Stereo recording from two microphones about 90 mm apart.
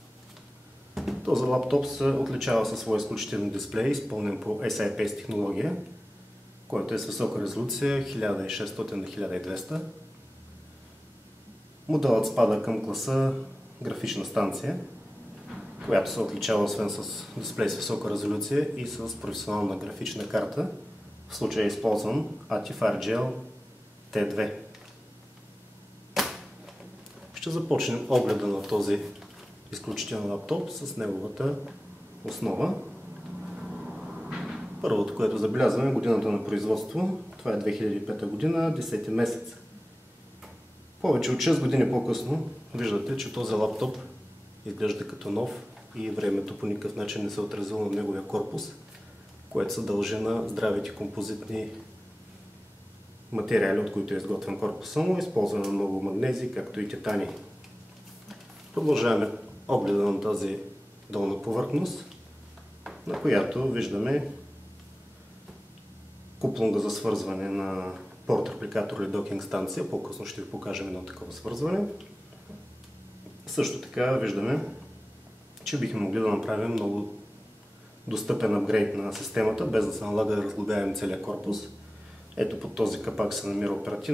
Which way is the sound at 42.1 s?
Centre (ahead or behind).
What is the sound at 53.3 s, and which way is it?
Speech, 5° right (ahead or behind).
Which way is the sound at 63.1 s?
5° right (ahead or behind).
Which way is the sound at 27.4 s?
Centre (ahead or behind).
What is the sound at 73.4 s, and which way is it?
Speech, centre (ahead or behind).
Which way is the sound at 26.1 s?
5° right (ahead or behind).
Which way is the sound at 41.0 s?
Centre (ahead or behind).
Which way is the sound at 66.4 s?
5° right (ahead or behind).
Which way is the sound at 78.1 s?
5° right (ahead or behind).